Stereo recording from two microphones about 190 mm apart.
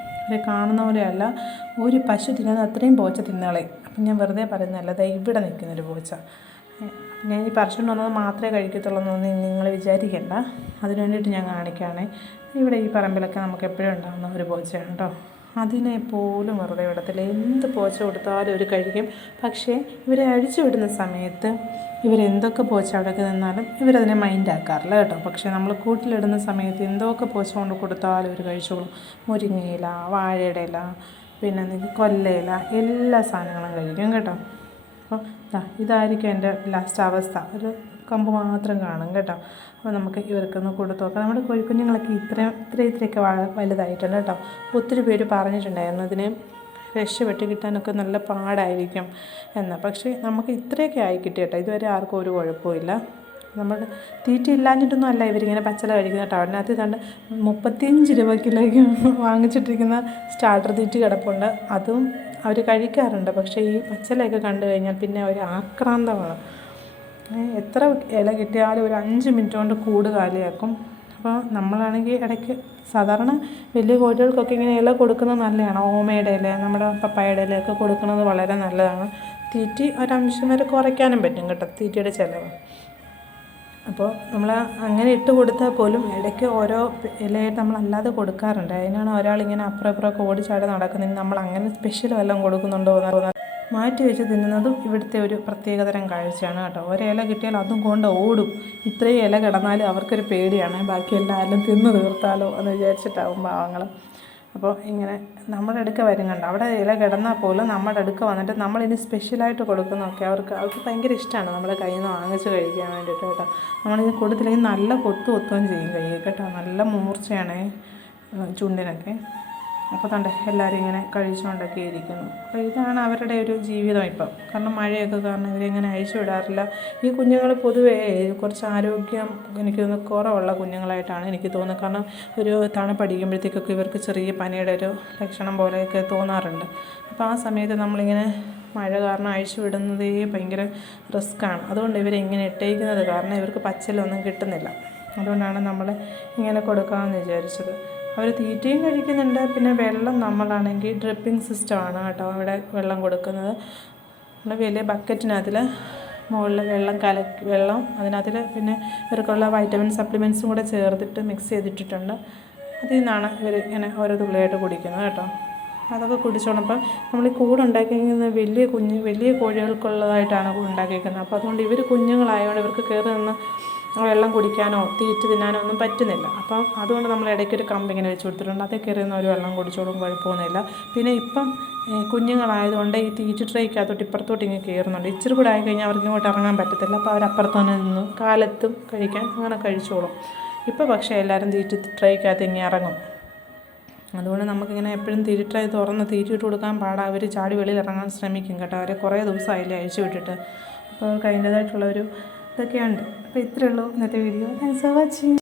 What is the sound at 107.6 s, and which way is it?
A woman's voice, 5° right (ahead or behind).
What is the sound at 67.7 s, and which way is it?
A woman's voice, 15° right (ahead or behind).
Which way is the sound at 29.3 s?
20° right (ahead or behind).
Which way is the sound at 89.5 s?
20° right (ahead or behind).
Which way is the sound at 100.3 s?
20° right (ahead or behind).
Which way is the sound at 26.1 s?
Centre (ahead or behind).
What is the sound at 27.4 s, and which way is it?
Speech, 20° right (ahead or behind).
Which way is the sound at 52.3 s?
10° right (ahead or behind).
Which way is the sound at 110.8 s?
5° left (ahead or behind).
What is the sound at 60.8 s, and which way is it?
A woman's voice, 25° right (ahead or behind).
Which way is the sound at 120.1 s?
10° left (ahead or behind).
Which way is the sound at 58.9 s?
10° right (ahead or behind).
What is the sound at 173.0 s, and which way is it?
Speech, 20° right (ahead or behind).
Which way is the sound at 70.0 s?
15° right (ahead or behind).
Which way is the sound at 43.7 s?
10° right (ahead or behind).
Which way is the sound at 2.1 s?
25° right (ahead or behind).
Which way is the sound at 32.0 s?
10° left (ahead or behind).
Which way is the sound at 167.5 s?
25° right (ahead or behind).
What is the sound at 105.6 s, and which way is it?
A woman's voice, 5° right (ahead or behind).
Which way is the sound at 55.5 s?
20° right (ahead or behind).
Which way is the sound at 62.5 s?
25° right (ahead or behind).